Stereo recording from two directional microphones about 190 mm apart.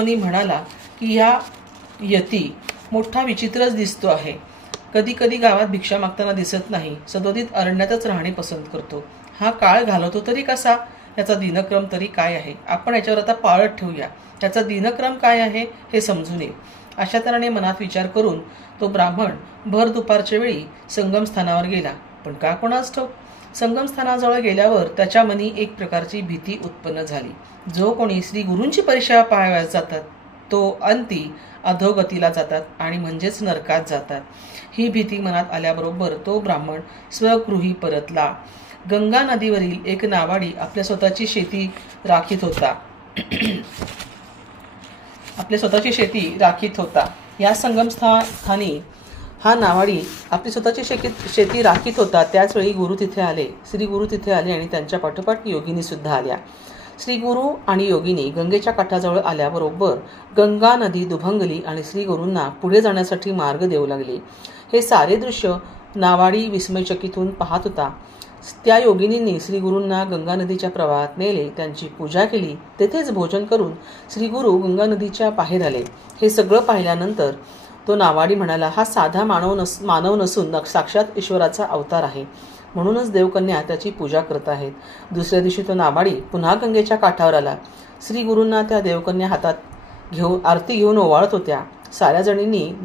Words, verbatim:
म्हणाला की या यती मोठा विचित्रच दिसतो आहे. कधी कधी गावात भिक्षा मागताना दिसत नाही. सदोदित अरण्यातच राहणे पसंत करतो. हा काळ घालवतो तरी कसा? याचा दिनक्रम तरी काय आहे? आपण याच्यावर आता पाळत ठेवूया. त्याचा दिनक्रम काय आहे हे समजून येईल. अशा तऱ्हेने मनात विचार करून तो ब्राह्मण भर दुपारच्या वेळी संगमस्थानावर गेला. पण का कोणास ठाऊक संगमस्थानाजवळ गेल्यावर त्याच्या मनी एक प्रकारची भीती उत्पन्न झाली. जो कोणी श्री गुरूंची परीक्षा पाहाव्यास जातात तो अंती अधोगतीला जातात आणि म्हणजेच नरकात जातात. ही भीती मनात आल्याबरोबर तो ब्राह्मण स्वगृही परतला. गंगा नदीवरील एक नावाडी आपल्या स्वतःची शेती राखीत होता आपली स्वतःची शेती राखीत होता. या संगमस्थानी हा नावाडी आपली स्वतःची शेती शेती राखीत होता. त्याचवेळी गुरु तिथे आले. श्री गुरु तिथे आले आणि त्यांच्या पाठोपाठ योगिनी सुद्धा आल्या. श्री गुरु आणि योगिनी गंगेच्या काठाजवळ आल्याबरोबर गंगा नदी दुभंगली आणि श्री गुरूंना पुढे जाण्यासाठी मार्ग देऊ लागली. हे सारे दृश्य नावाडी विस्मयचकितून पाहत होता. त्या योगिनींनी श्री गुरूंना गंगा नदीच्या प्रवाहात नेले, त्यांची पूजा केली. तेथेच भोजन करून श्री गुरु गंगा नदीच्या बाहेर आले. हे सगळं पाहिल्यानंतर तो नावाडी म्हणाला, हा साधा मानव नस मानव नसून साक्षात ईश्वराचा अवतार आहे. म्हणूनच देवकन्या त्याची पूजा करत आहेत. दुसऱ्या दिवशी तो नावाडी पुन्हा गंगेच्या काठावर आला. श्री गुरूंना त्या देवकन्या हातात घेऊन आरती घेऊन ओवाळत होत्या. साऱ्या जणींनी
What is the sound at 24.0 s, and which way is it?
Speech, 45° right (ahead or behind).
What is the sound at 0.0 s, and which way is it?
A woman's voice, 45° right (ahead or behind).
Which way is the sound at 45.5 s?
45° right (ahead or behind).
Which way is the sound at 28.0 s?
50° right (ahead or behind).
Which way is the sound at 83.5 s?
20° right (ahead or behind).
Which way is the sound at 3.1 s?
50° right (ahead or behind).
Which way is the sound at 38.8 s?
50° right (ahead or behind).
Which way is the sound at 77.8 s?
20° right (ahead or behind).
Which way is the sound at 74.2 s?
20° right (ahead or behind).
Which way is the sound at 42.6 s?
40° right (ahead or behind).